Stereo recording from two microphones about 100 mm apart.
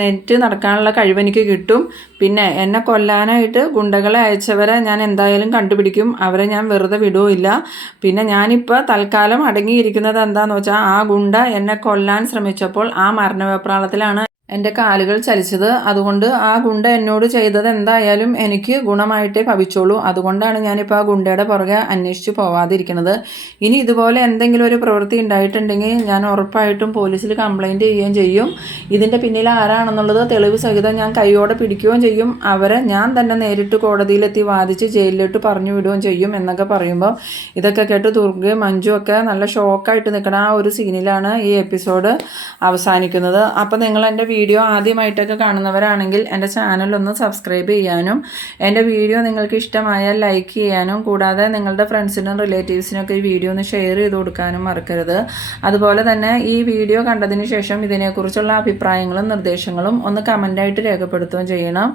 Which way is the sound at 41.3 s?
35° right (ahead or behind).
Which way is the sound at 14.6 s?
30° right (ahead or behind).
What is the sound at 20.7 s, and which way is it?
A woman's voice, 35° right (ahead or behind).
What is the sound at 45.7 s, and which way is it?
A woman's voice, 30° right (ahead or behind).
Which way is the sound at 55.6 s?
30° right (ahead or behind).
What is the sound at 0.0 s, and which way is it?
Speech, 20° right (ahead or behind).